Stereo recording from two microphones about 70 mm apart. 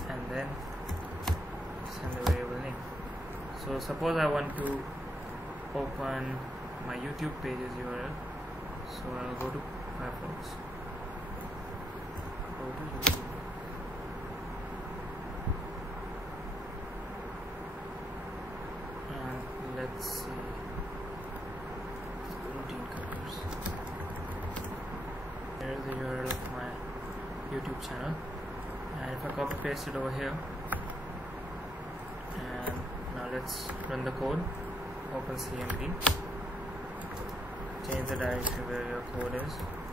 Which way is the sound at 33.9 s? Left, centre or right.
Centre.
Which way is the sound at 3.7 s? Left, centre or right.
Centre.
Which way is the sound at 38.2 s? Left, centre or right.
Centre.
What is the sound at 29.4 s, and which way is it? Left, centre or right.
Speech, centre.